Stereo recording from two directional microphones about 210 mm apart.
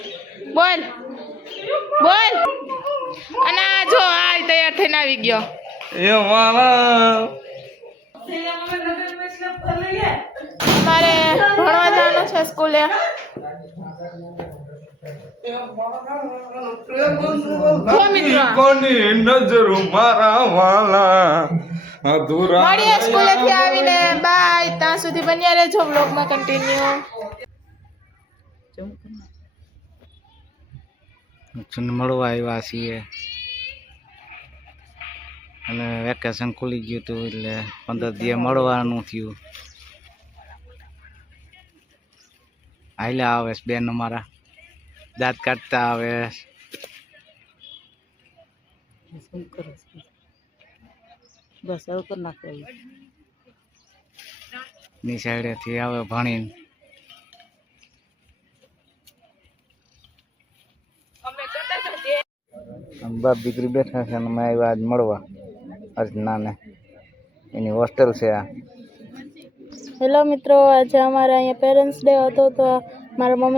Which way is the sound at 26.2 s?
25° right (ahead or behind).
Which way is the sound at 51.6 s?
30° left (ahead or behind).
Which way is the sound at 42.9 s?
Centre (ahead or behind).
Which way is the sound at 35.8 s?
Centre (ahead or behind).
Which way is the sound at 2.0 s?
20° right (ahead or behind).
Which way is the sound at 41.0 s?
40° left (ahead or behind).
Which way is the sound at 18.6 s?
Centre (ahead or behind).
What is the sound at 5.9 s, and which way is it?
Speech, 10° right (ahead or behind).